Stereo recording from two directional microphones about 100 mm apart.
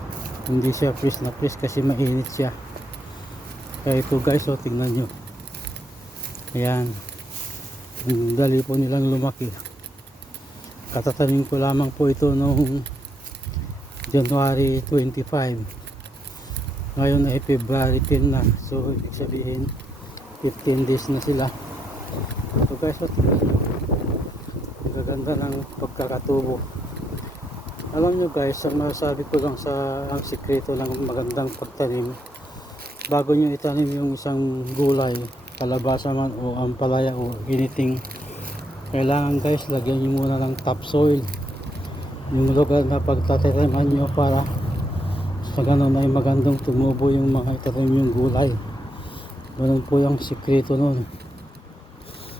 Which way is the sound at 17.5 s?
30° left (ahead or behind).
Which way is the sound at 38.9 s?
70° left (ahead or behind).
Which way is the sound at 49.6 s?
45° left (ahead or behind).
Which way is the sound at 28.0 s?
30° left (ahead or behind).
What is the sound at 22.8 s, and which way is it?
Speech, 30° left (ahead or behind).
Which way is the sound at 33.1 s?
30° left (ahead or behind).